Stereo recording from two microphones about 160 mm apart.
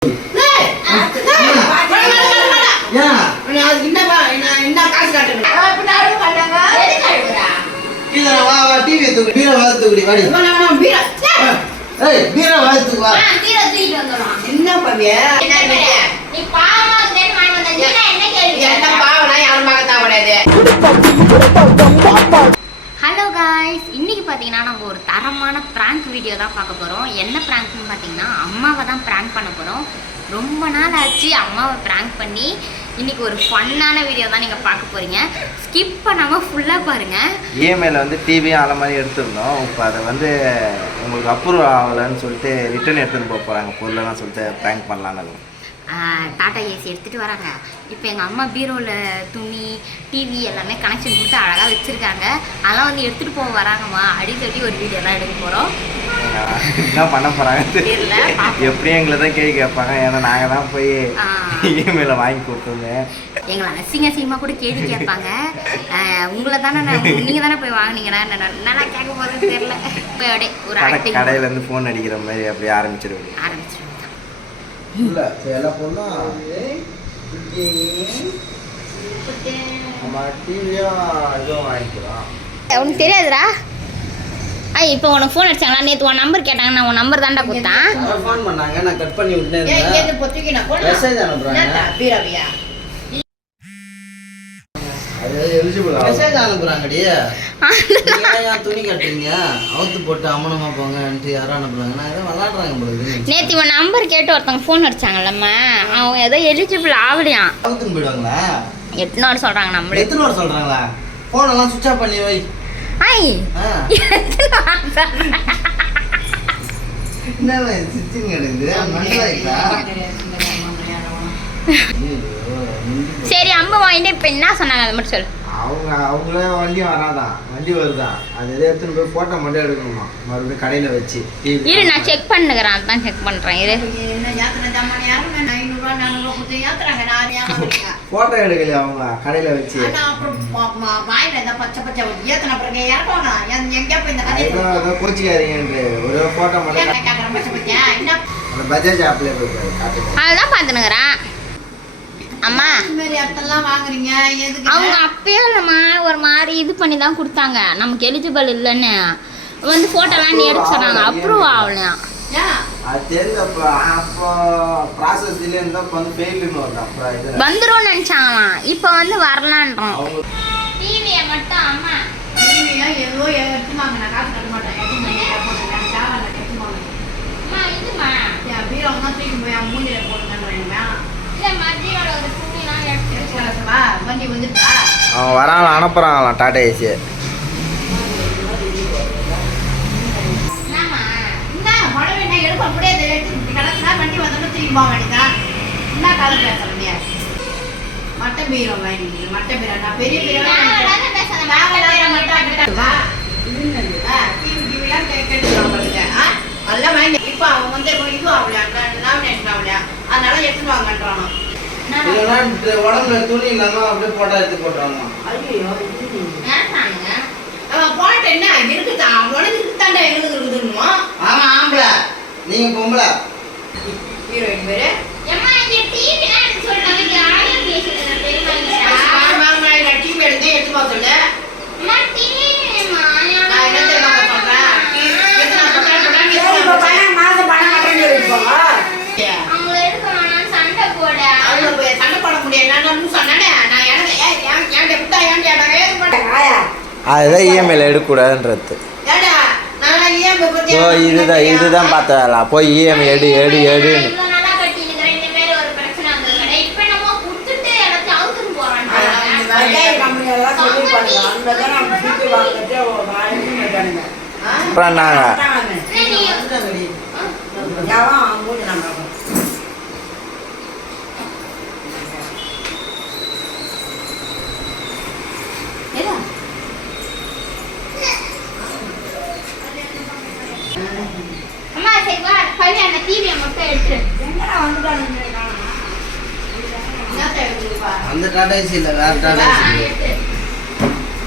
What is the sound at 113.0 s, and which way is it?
A child's voice, 15° right (ahead or behind).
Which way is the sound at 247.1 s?
20° right (ahead or behind).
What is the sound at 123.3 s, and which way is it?
A woman's voice, centre (ahead or behind).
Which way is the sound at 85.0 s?
40° right (ahead or behind).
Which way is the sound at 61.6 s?
10° left (ahead or behind).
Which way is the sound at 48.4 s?
15° right (ahead or behind).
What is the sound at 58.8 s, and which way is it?
Speech, 5° left (ahead or behind).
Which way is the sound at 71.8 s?
10° left (ahead or behind).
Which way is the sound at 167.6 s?
20° right (ahead or behind).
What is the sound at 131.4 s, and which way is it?
A woman's voice, 5° left (ahead or behind).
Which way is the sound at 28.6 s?
20° right (ahead or behind).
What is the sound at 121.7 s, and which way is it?
A woman's voice, centre (ahead or behind).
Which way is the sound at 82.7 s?
20° right (ahead or behind).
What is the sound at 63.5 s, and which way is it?
A woman's voice, 15° right (ahead or behind).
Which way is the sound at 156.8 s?
30° right (ahead or behind).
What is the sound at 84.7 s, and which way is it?
A woman's voice, 20° right (ahead or behind).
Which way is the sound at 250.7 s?
25° right (ahead or behind).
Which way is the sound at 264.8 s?
20° right (ahead or behind).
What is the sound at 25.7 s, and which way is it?
A woman's voice, 25° right (ahead or behind).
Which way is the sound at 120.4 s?
5° right (ahead or behind).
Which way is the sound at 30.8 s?
30° right (ahead or behind).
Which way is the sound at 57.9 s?
20° right (ahead or behind).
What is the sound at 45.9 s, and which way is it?
A woman's voice, 15° right (ahead or behind).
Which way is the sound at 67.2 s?
20° right (ahead or behind).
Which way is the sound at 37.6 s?
5° left (ahead or behind).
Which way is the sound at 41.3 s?
5° left (ahead or behind).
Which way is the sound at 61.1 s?
15° right (ahead or behind).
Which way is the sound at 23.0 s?
20° right (ahead or behind).